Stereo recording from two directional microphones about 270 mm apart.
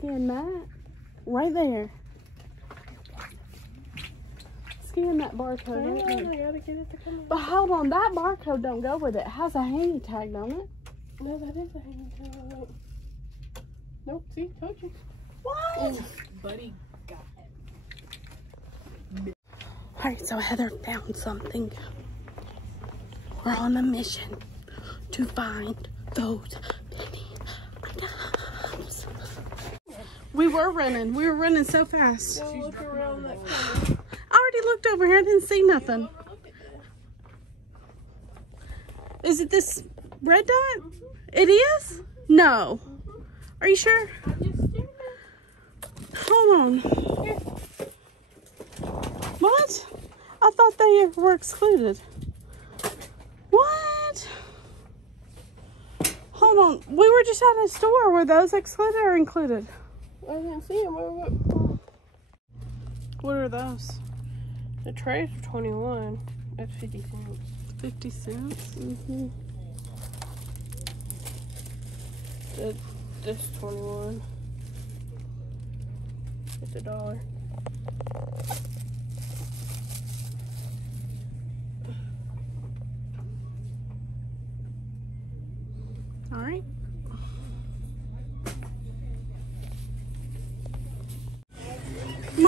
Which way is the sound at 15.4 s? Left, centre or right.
Centre.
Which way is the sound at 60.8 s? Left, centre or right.
Centre.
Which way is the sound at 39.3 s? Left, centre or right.
Right.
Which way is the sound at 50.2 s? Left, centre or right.
Right.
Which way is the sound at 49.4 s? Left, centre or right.
Right.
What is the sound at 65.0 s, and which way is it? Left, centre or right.
Speech, right.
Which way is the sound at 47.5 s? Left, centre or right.
Centre.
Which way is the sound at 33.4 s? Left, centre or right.
Right.